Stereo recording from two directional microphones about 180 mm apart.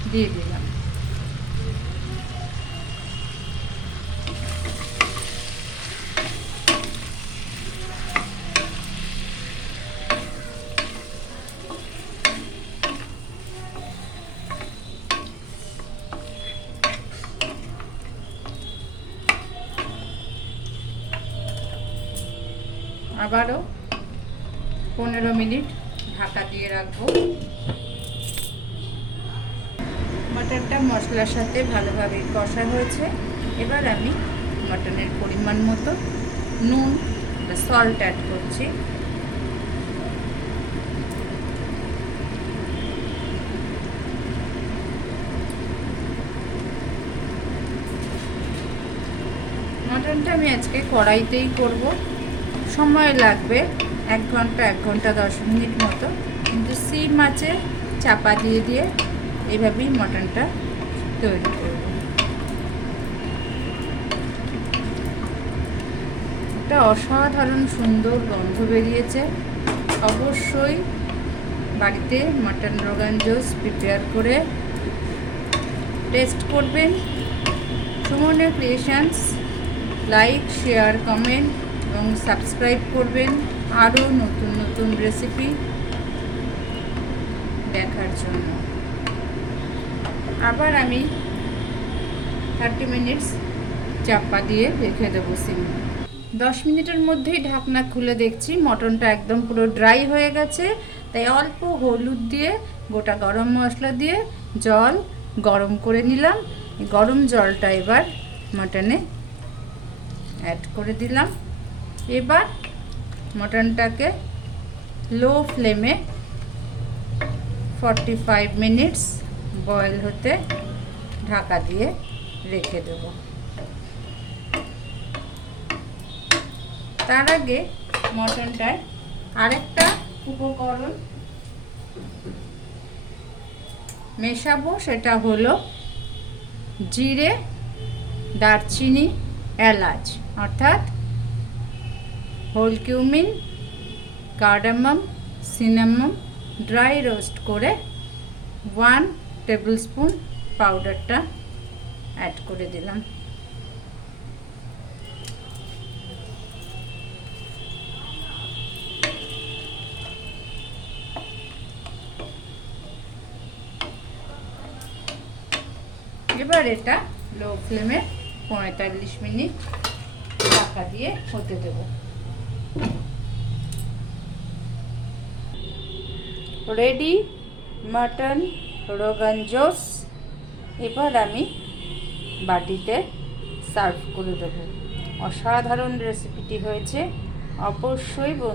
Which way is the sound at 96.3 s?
60° right (ahead or behind).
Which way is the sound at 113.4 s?
70° right (ahead or behind).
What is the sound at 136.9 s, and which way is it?
A woman's voice, 65° right (ahead or behind).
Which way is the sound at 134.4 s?
65° right (ahead or behind).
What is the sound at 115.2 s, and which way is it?
Speech, 70° right (ahead or behind).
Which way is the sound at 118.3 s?
70° right (ahead or behind).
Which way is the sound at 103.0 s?
65° right (ahead or behind).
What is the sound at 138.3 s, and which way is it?
A woman's voice, 65° right (ahead or behind).